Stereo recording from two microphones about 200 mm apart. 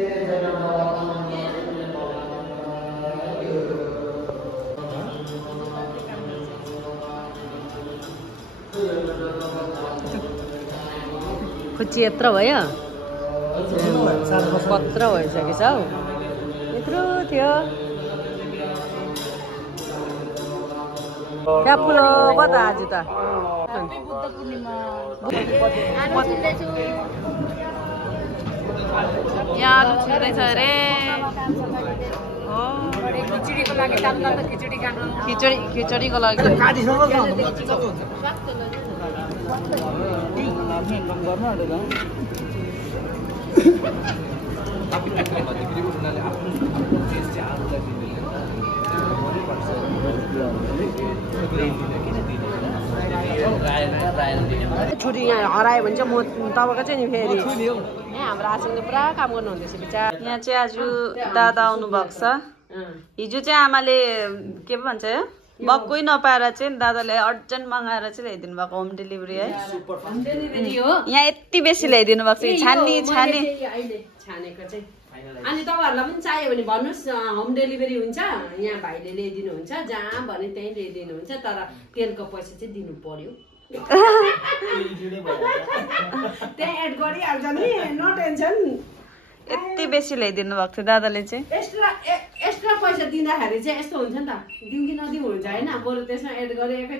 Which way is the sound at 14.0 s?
45° left (ahead or behind).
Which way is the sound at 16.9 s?
10° left (ahead or behind).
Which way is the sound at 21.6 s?
10° left (ahead or behind).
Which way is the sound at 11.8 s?
10° left (ahead or behind).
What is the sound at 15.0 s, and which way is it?
A woman's voice, 5° left (ahead or behind).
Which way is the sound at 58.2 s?
5° left (ahead or behind).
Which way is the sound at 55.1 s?
10° left (ahead or behind).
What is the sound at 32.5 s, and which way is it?
Speech, 5° left (ahead or behind).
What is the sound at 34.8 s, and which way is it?
Speech, 5° left (ahead or behind).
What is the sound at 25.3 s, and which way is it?
Speech, 5° left (ahead or behind).